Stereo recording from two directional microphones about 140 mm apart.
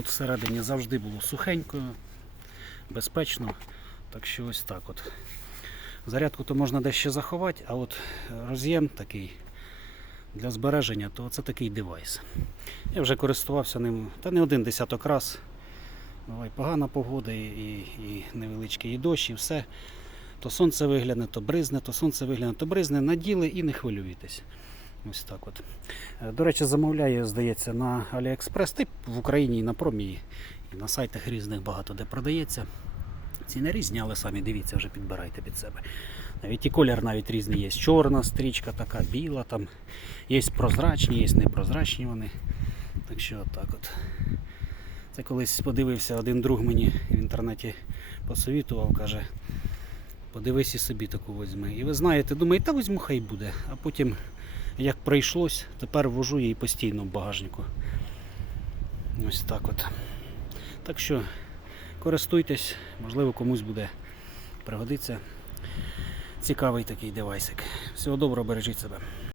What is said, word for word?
Тут всередині завжди було сухенько, безпечно, так що ось так от. Зарядку то можна дещо заховати, а от роз'єм такий для збереження, то це такий девайс. Я вже користувався ним та не один десяток раз. Буває погана погода і, і невеличкий і дощ, і все. То сонце вигляне, то бризне, то сонце вигляне, то бризне. Наділи і не хвилюйтесь. Ось так от. До речі, замовляю, здається, на Аліекспрес, тип в Україні і на Промі, і на сайтах різних багато де продається. Ціни різні, але самі дивіться, вже підбирайте під себе. Навіть і колір навіть різний є. Чорна стрічка така, біла там. Є прозрачні, є непрозрачні вони. Так що отак от. Це колись подивився, один друг мені в інтернеті посовітував, каже, подивись і собі таку візьми. І ви знаєте, думаю, та візьму, хай буде. А потім, як пройшлось, тепер вожу її постійно в багажнику. Ось так от. Так що користуйтесь, можливо комусь буде пригодиться. Цікавий такий девайсик. Всього доброго, бережіть себе.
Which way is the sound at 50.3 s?
10° right (ahead or behind).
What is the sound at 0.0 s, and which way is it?
Speech, 15° right (ahead or behind).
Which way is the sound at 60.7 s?
5° right (ahead or behind).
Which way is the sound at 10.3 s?
15° right (ahead or behind).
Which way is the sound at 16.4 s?
10° right (ahead or behind).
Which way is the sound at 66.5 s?
15° right (ahead or behind).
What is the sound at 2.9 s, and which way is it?
Speech, 15° right (ahead or behind).